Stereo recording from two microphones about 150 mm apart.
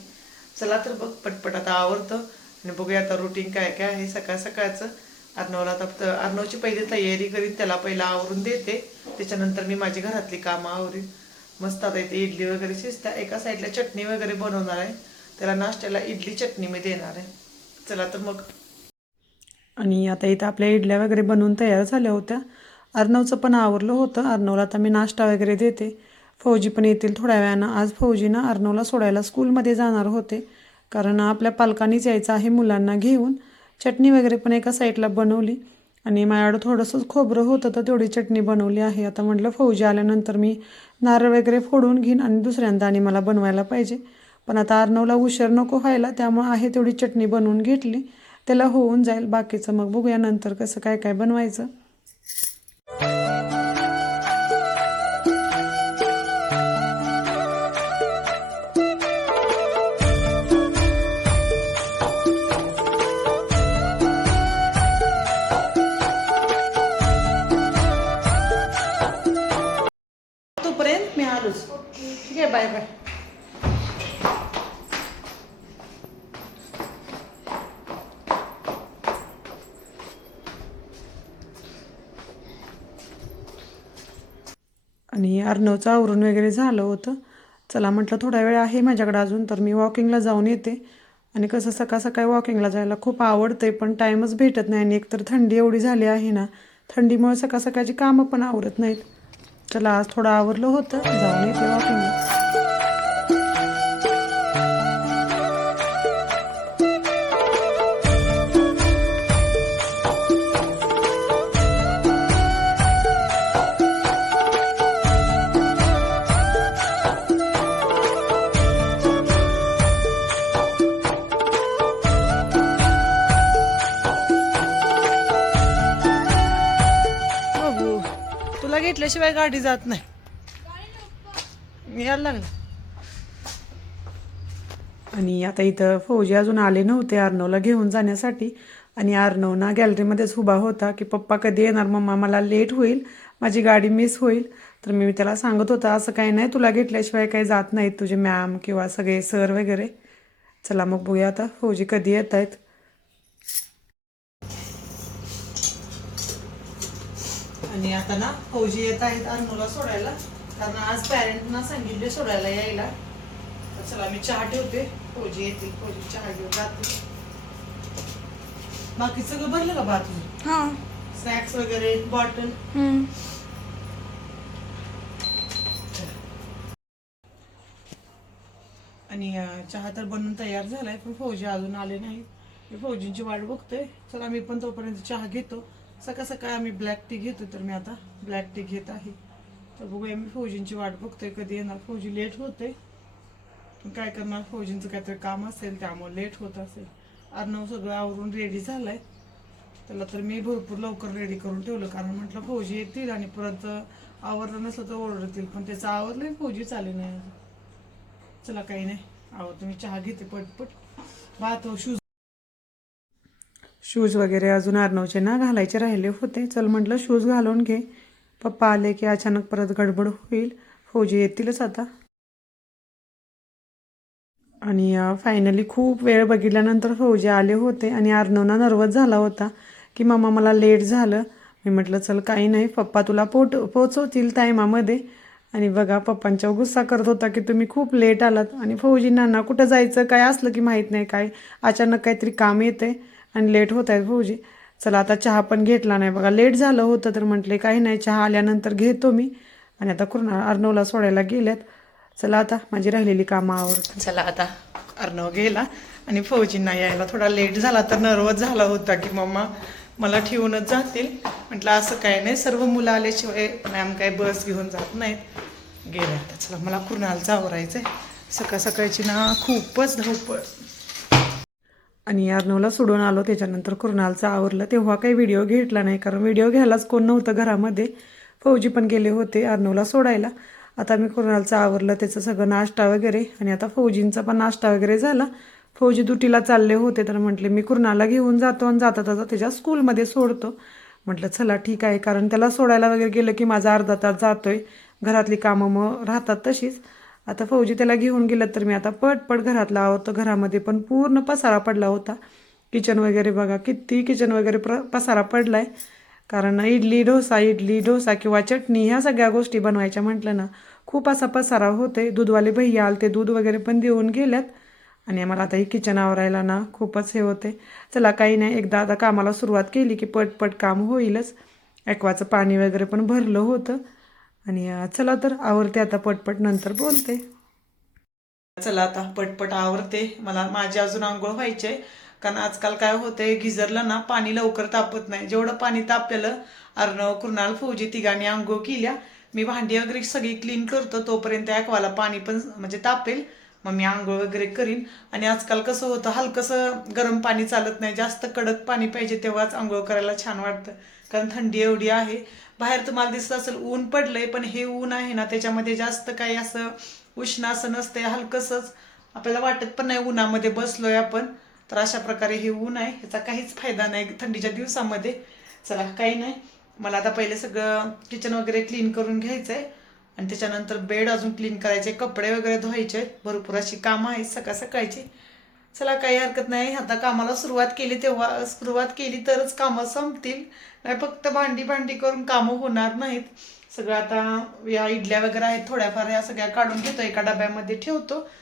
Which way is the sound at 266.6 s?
Centre (ahead or behind).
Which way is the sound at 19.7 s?
5° left (ahead or behind).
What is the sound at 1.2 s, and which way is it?
Speech, centre (ahead or behind).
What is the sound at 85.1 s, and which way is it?
Speech, 5° left (ahead or behind).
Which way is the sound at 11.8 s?
10° left (ahead or behind).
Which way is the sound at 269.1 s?
5° right (ahead or behind).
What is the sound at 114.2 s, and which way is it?
Music, centre (ahead or behind).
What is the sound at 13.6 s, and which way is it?
Speech, centre (ahead or behind).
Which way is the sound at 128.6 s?
Centre (ahead or behind).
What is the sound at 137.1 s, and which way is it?
A woman's voice, 10° left (ahead or behind).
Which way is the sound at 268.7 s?
20° right (ahead or behind).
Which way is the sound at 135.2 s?
10° left (ahead or behind).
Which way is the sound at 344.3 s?
5° right (ahead or behind).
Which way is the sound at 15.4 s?
5° left (ahead or behind).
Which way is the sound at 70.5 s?
5° left (ahead or behind).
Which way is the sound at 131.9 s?
Centre (ahead or behind).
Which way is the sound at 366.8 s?
Centre (ahead or behind).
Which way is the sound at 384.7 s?
Centre (ahead or behind).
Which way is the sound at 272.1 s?
10° left (ahead or behind).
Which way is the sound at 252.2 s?
10° left (ahead or behind).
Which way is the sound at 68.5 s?
Centre (ahead or behind).